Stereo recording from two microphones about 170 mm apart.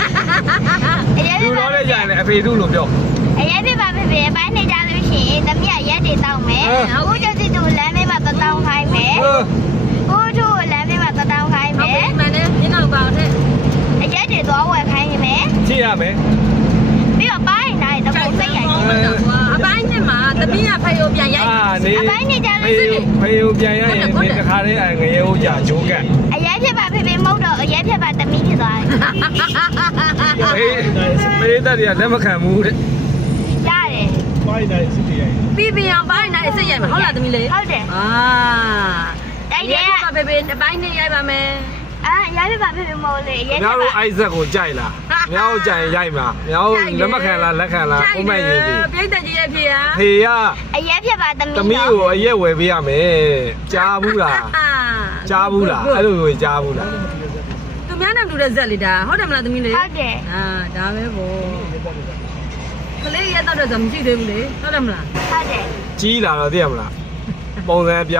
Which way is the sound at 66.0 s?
25° right (ahead or behind).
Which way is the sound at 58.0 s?
15° right (ahead or behind).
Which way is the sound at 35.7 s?
10° right (ahead or behind).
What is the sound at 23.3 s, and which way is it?
Speech, 35° right (ahead or behind).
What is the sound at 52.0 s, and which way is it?
Speech, 25° right (ahead or behind).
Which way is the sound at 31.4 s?
25° right (ahead or behind).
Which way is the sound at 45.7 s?
25° right (ahead or behind).